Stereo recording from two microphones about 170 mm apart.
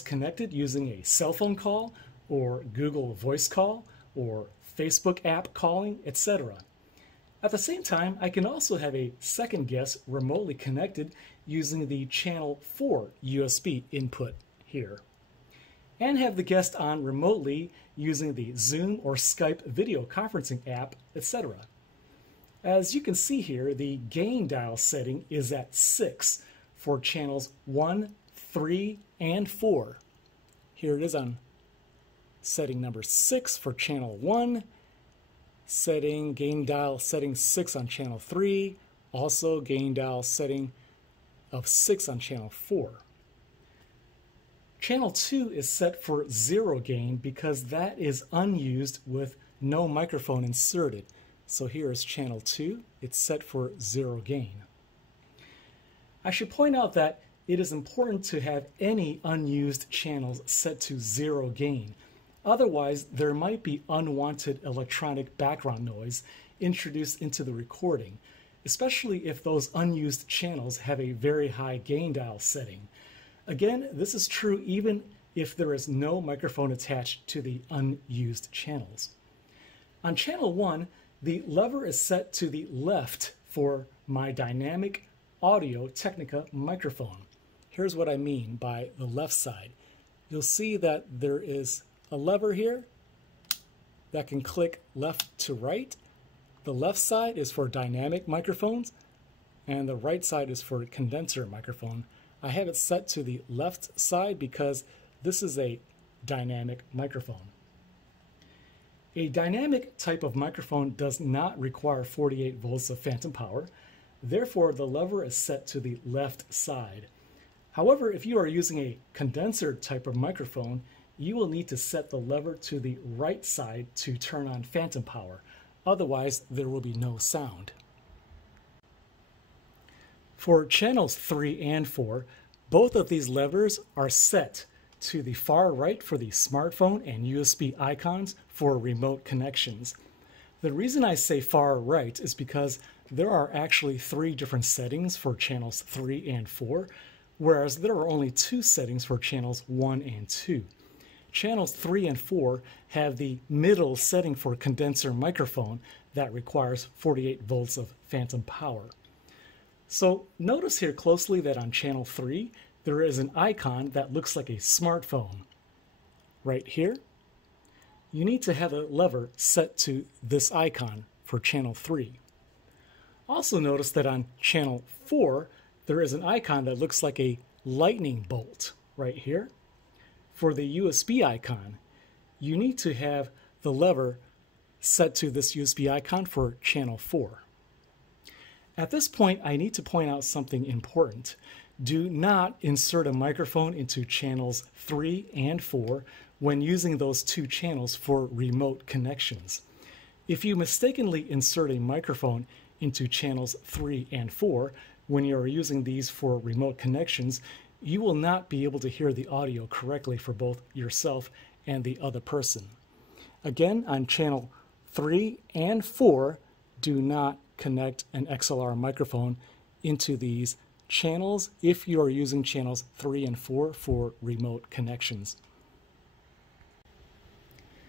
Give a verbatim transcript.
connected using a cell phone call or Google voice call or Facebook app calling, et cetera. At the same time, I can also have a second guest remotely connected using the channel four U S B input here, and have the guest on remotely using the Zoom or Skype video conferencing app, et cetera. As you can see here, the gain dial setting is at six for channels one, three, and four. Here it is on setting number six for channel one, setting gain dial setting six on channel three, also gain dial setting of six on channel four. Channel two is set for zero gain because that is unused with no microphone inserted. So here is channel two, it's set for zero gain. I should point out that it is important to have any unused channels set to zero gain. Otherwise, there might be unwanted electronic background noise introduced into the recording, especially if those unused channels have a very high gain dial setting. Again, this is true even if there is no microphone attached to the unused channels. On channel one, the lever is set to the left for my dynamic Audio-Technica microphone. Here's what I mean by the left side. You'll see that there is a lever here that can click left to right. The left side is for dynamic microphones and the right side is for condenser microphone. I have it set to the left side because this is a dynamic microphone. A dynamic type of microphone does not require forty-eight volts of phantom power. Therefore, the lever is set to the left side. However, if you are using a condenser type of microphone, you will need to set the lever to the right side to turn on phantom power. Otherwise, there will be no sound. For channels three and four, both of these levers are set to the far right for the smartphone and U S B icons for remote connections. The reason I say far right is because there are actually three different settings for channels three and four, whereas there are only two settings for channels one and two. Channels three and four have the middle setting for condenser microphone that requires forty-eight volts of phantom power. So notice here closely that on channel three, there is an icon that looks like a smartphone. Right here, you need to have a lever set to this icon for channel three. Also notice that on channel four, there is an icon that looks like a lightning bolt right here. For the U S B icon, you need to have the lever set to this U S B icon for channel four. At this point, I need to point out something important. Do not insert a microphone into channels three and four when using those two channels for remote connections. If you mistakenly insert a microphone into channels three and four when you are using these for remote connections, you will not be able to hear the audio correctly for both yourself and the other person. Again, on channel three and four, do not connect an X L R microphone into these channels if you are using channels three and four for remote connections.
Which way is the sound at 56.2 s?
55° left (ahead or behind).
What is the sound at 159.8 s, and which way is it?
Speech, 60° left (ahead or behind).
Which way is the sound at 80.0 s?
60° left (ahead or behind).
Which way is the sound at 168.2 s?
70° left (ahead or behind).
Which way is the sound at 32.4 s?
40° left (ahead or behind).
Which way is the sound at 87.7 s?
40° left (ahead or behind).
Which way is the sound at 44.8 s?
55° left (ahead or behind).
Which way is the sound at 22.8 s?
55° left (ahead or behind).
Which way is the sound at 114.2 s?
55° left (ahead or behind).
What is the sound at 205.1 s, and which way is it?
Speech, 60° left (ahead or behind).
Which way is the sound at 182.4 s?
70° left (ahead or behind).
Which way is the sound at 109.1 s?
55° left (ahead or behind).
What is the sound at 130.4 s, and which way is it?
Speech, 60° left (ahead or behind).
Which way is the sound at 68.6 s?
55° left (ahead or behind).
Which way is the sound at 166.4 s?
55° left (ahead or behind).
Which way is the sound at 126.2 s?
35° left (ahead or behind).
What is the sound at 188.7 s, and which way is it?
Speech, 55° left (ahead or behind).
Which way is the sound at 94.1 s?
40° left (ahead or behind).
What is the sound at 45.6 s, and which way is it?
Speech, 55° left (ahead or behind).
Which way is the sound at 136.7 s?
65° left (ahead or behind).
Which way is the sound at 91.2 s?
40° left (ahead or behind).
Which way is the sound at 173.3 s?
65° left (ahead or behind).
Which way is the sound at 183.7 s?
55° left (ahead or behind).